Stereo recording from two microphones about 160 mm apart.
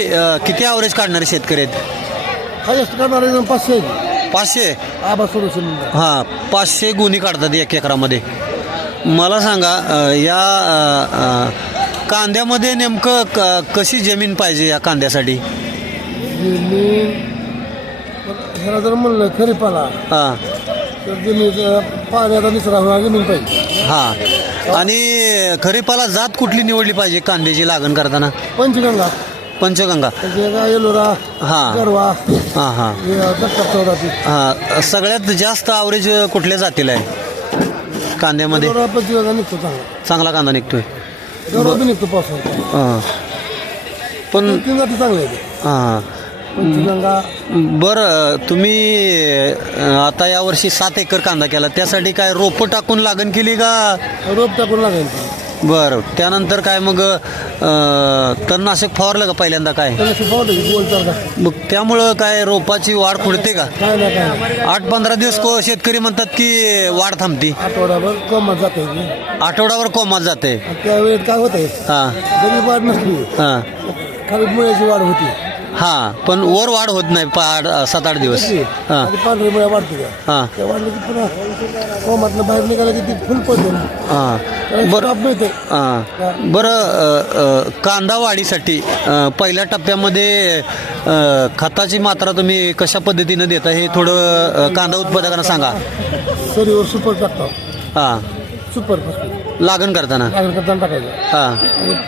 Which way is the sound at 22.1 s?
35° right (ahead or behind).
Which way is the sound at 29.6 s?
20° right (ahead or behind).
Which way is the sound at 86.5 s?
20° right (ahead or behind).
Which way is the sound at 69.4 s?
20° right (ahead or behind).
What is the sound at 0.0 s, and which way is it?
A man's voice, 15° right (ahead or behind).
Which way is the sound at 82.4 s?
45° right (ahead or behind).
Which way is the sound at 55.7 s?
20° right (ahead or behind).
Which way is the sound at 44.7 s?
35° right (ahead or behind).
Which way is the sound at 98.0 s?
20° right (ahead or behind).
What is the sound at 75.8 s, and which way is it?
A man's voice, 25° right (ahead or behind).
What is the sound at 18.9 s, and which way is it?
A man's voice, 40° right (ahead or behind).